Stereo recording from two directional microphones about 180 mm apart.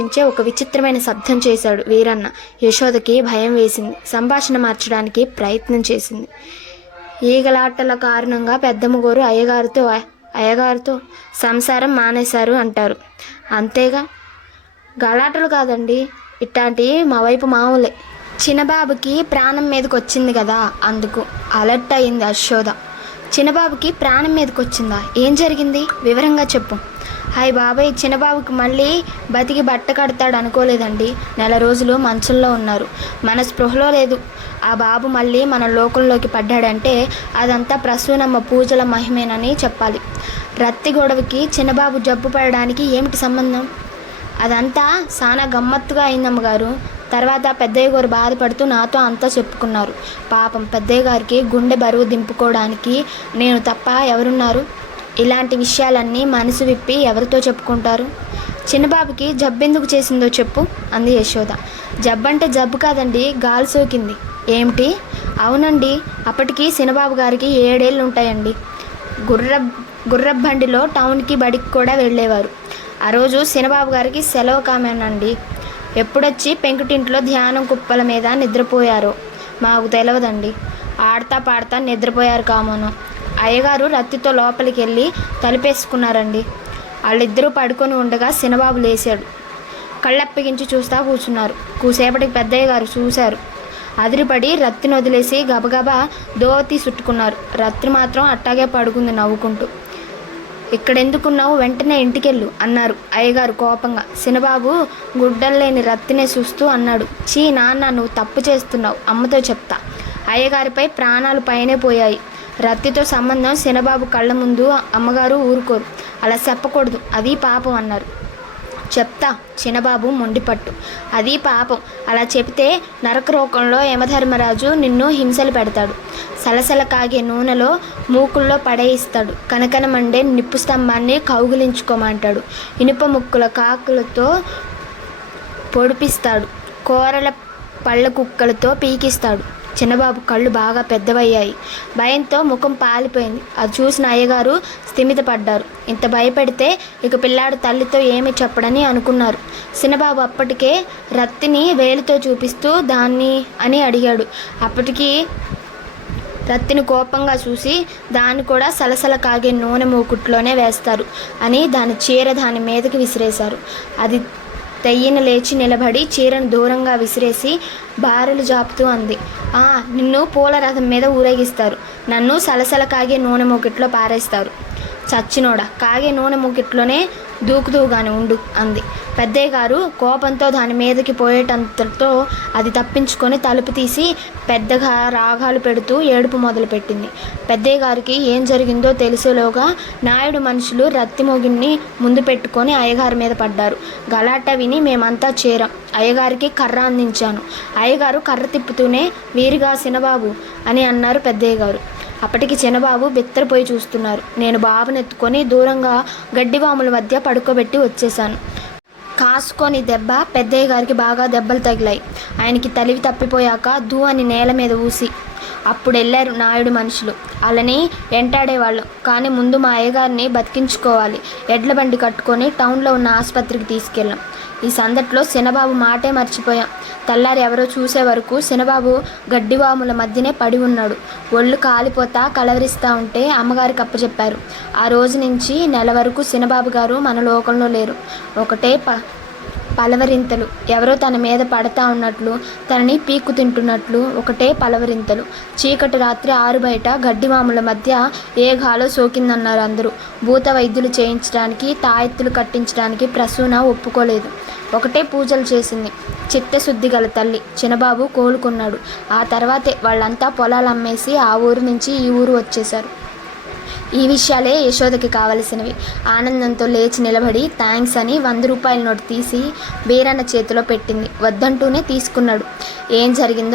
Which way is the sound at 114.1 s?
45° left (ahead or behind).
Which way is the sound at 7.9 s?
55° left (ahead or behind).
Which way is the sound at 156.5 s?
45° left (ahead or behind).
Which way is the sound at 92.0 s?
45° left (ahead or behind).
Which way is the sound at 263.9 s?
25° left (ahead or behind).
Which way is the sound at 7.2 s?
40° left (ahead or behind).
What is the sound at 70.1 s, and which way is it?
A woman's voice, 40° left (ahead or behind).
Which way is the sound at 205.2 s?
35° left (ahead or behind).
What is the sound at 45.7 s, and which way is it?
A woman's voice, 35° left (ahead or behind).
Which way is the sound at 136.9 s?
40° left (ahead or behind).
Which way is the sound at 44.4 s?
40° left (ahead or behind).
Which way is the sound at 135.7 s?
45° left (ahead or behind).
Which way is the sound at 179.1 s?
40° left (ahead or behind).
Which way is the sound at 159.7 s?
35° left (ahead or behind).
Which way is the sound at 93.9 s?
45° left (ahead or behind).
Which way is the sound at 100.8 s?
45° left (ahead or behind).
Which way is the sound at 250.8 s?
25° left (ahead or behind).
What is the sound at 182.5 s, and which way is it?
A woman's voice, 40° left (ahead or behind).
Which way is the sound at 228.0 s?
25° left (ahead or behind).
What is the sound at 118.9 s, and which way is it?
A woman's voice, 45° left (ahead or behind).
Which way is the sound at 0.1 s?
40° left (ahead or behind).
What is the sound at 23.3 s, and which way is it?
A woman's voice, 40° left (ahead or behind).